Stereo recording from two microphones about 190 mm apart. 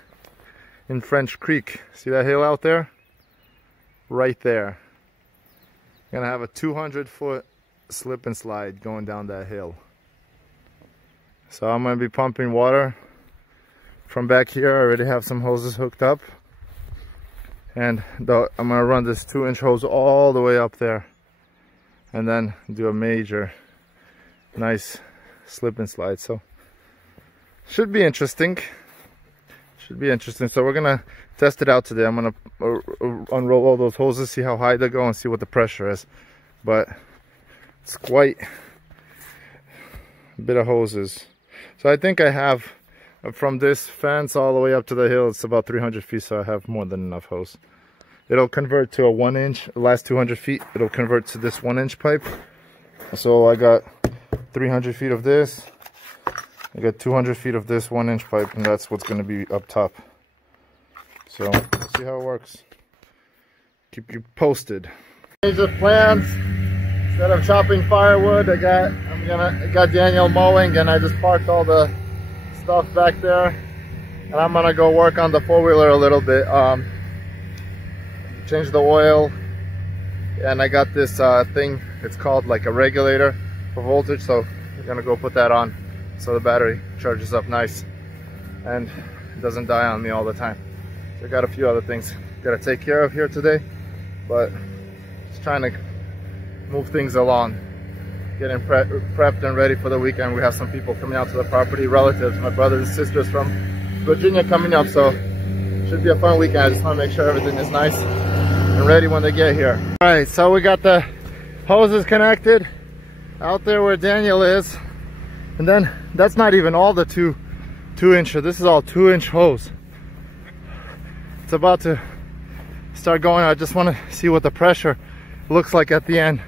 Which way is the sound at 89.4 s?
Centre (ahead or behind).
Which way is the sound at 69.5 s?
65° left (ahead or behind).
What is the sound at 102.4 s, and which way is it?
Speech, centre (ahead or behind).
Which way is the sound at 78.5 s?
5° right (ahead or behind).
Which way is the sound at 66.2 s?
85° left.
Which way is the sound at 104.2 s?
5° right (ahead or behind).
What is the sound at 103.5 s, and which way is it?
Vehicle, 70° left (ahead or behind).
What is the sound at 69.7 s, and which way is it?
A man's voice, centre (ahead or behind).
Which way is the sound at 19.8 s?
25° left (ahead or behind).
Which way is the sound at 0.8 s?
5° left (ahead or behind).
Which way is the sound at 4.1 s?
Centre (ahead or behind).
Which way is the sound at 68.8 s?
70° left (ahead or behind).